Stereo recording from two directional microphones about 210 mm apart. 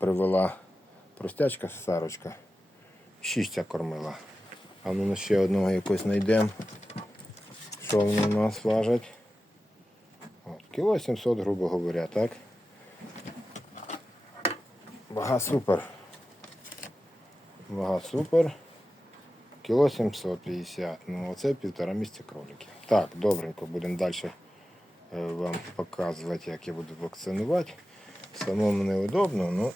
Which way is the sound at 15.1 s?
10° left (ahead or behind).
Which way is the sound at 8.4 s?
Centre (ahead or behind).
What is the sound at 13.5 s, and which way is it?
Sewing machine, 35° left (ahead or behind).